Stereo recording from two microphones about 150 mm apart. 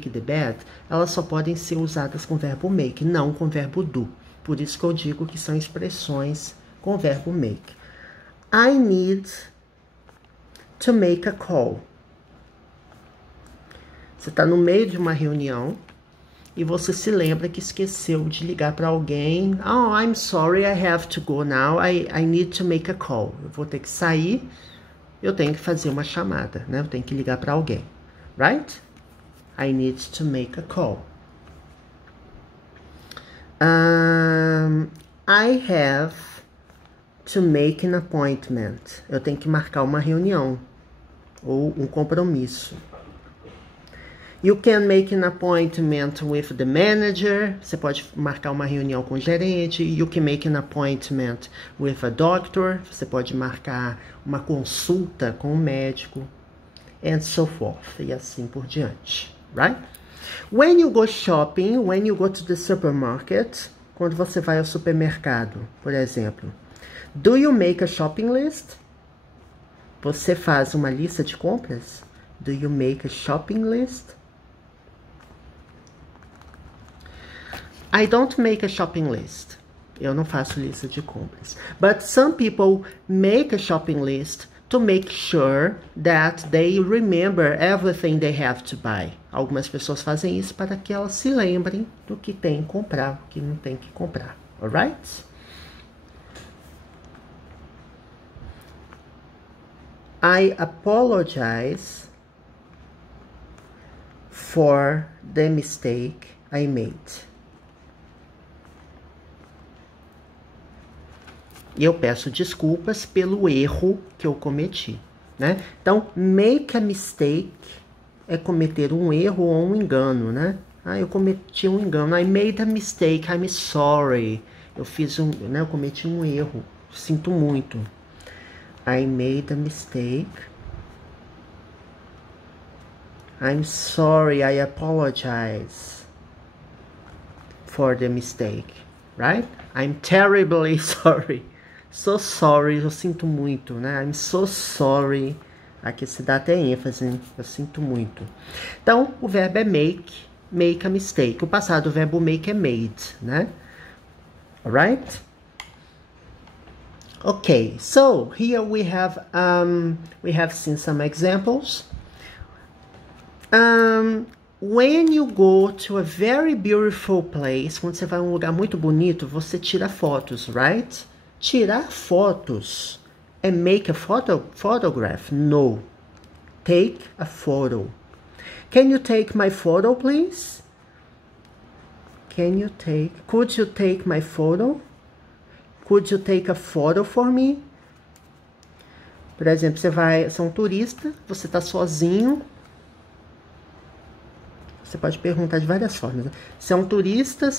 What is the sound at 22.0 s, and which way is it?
Speech, 5° right (ahead or behind).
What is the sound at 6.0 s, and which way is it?
Speech, 25° left (ahead or behind).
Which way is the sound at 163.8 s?
Centre (ahead or behind).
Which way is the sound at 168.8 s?
15° left (ahead or behind).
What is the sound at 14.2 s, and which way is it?
Speech, 15° left (ahead or behind).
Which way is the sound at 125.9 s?
25° right (ahead or behind).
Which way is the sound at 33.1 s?
20° left (ahead or behind).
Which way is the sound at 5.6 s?
15° left (ahead or behind).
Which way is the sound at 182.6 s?
15° left (ahead or behind).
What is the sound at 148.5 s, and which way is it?
Speech, 20° left (ahead or behind).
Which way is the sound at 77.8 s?
10° right (ahead or behind).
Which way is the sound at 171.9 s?
40° left (ahead or behind).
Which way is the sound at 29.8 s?
15° left (ahead or behind).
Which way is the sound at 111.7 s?
Centre (ahead or behind).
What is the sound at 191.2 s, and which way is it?
Speech, centre (ahead or behind).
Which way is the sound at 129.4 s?
15° left (ahead or behind).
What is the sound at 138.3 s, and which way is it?
Speech, centre (ahead or behind).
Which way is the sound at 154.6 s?
10° left (ahead or behind).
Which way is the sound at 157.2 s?
20° left (ahead or behind).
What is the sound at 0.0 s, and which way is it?
Speech, 10° left (ahead or behind).